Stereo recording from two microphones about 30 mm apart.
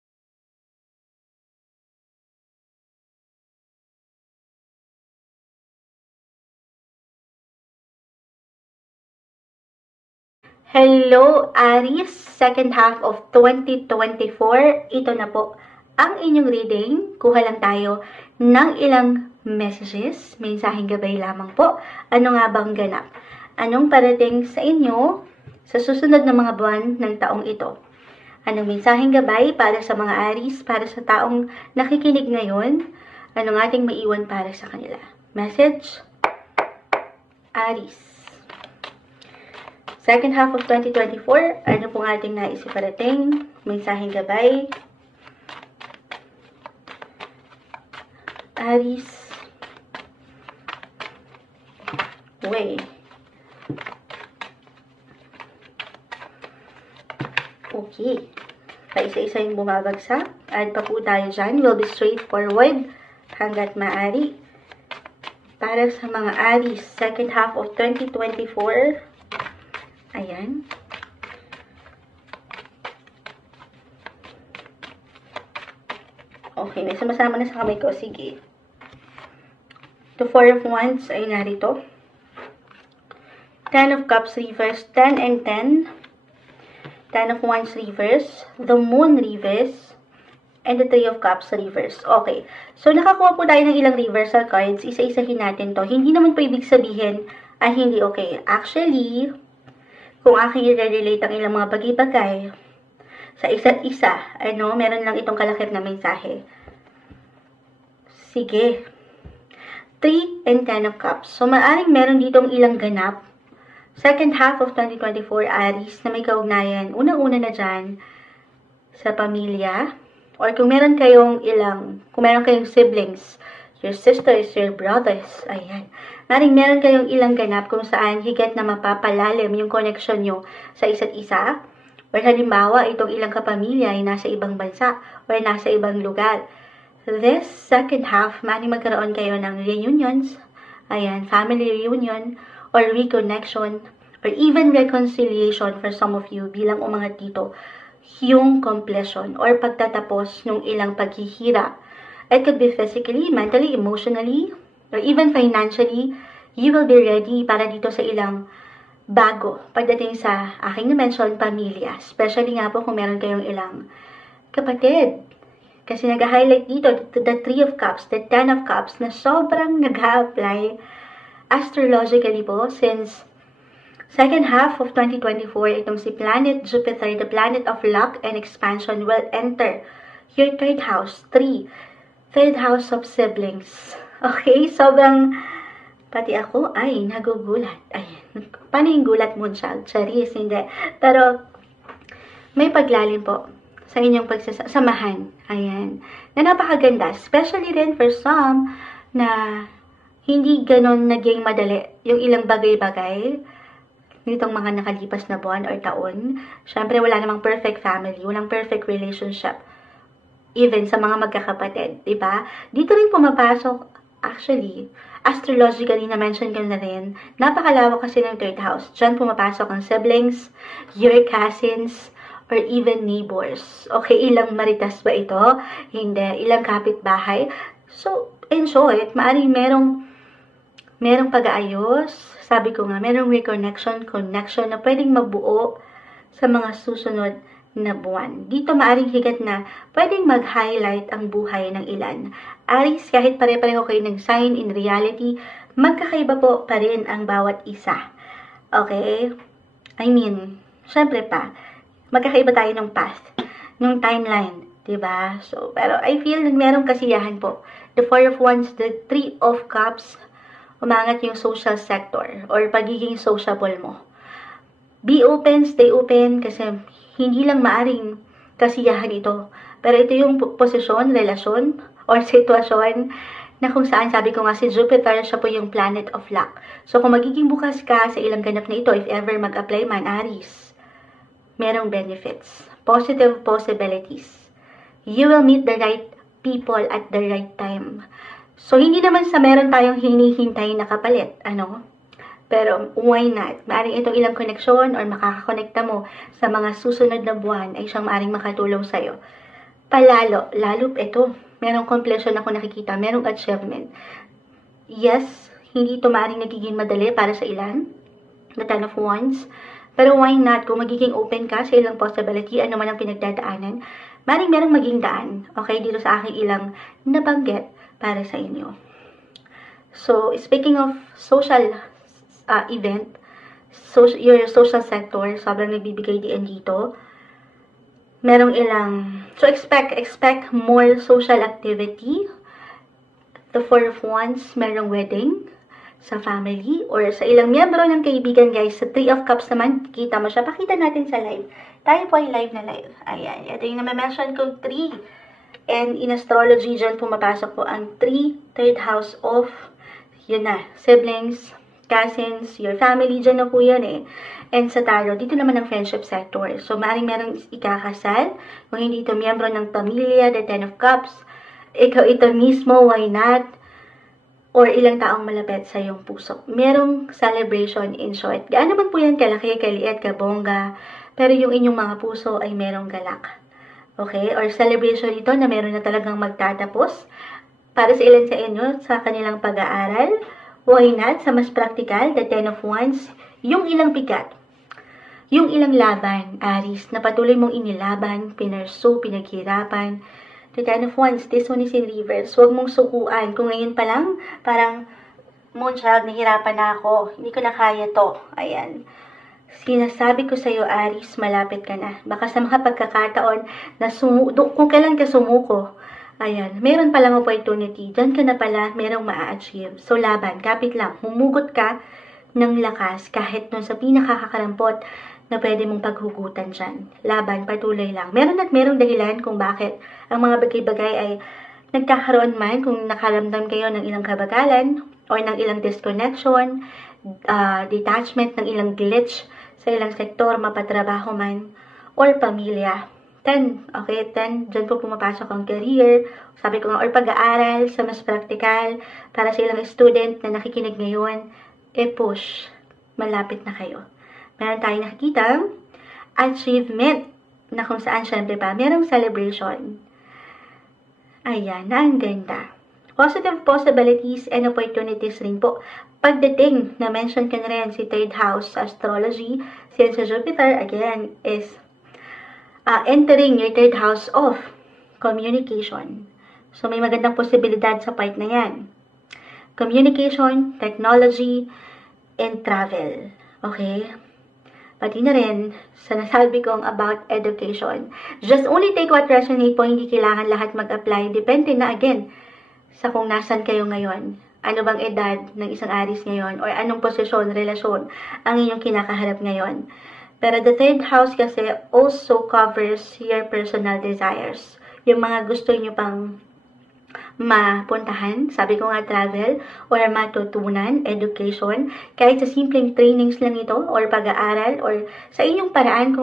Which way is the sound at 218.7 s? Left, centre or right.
Right.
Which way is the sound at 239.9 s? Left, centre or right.
Right.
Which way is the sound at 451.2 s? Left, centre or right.
Right.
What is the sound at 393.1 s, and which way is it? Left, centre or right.
A woman's voice, centre.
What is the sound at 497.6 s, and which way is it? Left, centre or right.
A woman's voice, right.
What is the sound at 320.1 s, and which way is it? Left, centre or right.
Speech, centre.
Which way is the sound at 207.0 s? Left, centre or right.
Centre.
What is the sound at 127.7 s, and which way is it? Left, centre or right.
Speech, right.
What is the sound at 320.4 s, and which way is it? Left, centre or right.
A woman's voice, right.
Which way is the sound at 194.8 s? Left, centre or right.
Centre.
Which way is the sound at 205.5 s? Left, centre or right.
Centre.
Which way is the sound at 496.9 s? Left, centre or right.
Right.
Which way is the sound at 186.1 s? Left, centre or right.
Centre.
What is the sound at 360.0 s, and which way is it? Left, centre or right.
A woman's voice, right.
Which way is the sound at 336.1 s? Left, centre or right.
Centre.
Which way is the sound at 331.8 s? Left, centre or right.
Right.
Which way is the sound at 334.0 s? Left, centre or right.
Right.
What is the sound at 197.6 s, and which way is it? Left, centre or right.
A woman's voice, right.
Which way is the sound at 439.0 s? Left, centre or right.
Centre.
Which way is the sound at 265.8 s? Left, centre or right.
Centre.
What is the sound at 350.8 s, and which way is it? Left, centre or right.
A woman's voice, right.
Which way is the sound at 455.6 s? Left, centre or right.
Right.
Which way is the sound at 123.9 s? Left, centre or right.
Right.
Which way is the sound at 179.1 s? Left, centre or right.
Right.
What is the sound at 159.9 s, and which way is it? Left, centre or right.
Speech, right.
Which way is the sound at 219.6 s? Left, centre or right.
Right.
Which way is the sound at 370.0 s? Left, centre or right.
Right.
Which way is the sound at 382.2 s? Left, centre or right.
Centre.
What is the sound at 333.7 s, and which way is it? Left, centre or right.
A woman's voice, centre.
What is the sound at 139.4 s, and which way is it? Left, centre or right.
A woman's voice, right.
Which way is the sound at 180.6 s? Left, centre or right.
Centre.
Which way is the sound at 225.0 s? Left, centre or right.
Centre.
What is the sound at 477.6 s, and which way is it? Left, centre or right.
A woman's voice, centre.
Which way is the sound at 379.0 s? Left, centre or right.
Right.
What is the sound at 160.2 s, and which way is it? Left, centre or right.
A woman's voice, centre.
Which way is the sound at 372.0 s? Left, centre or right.
Centre.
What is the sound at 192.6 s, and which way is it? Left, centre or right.
A woman's voice, centre.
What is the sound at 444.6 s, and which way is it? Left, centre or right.
A woman's voice, centre.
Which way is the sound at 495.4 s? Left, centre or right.
Centre.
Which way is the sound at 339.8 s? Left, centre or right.
Right.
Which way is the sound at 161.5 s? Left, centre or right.
Right.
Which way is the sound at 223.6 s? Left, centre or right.
Centre.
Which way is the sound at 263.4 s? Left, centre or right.
Centre.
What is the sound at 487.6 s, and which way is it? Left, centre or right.
Speech, centre.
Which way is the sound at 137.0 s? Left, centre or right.
Right.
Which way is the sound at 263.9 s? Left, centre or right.
Right.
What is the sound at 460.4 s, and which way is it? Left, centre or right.
Speech, right.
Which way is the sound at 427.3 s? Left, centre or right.
Right.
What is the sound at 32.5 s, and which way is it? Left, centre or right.
Speech, centre.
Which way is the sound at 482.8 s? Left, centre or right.
Right.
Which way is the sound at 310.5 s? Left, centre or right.
Centre.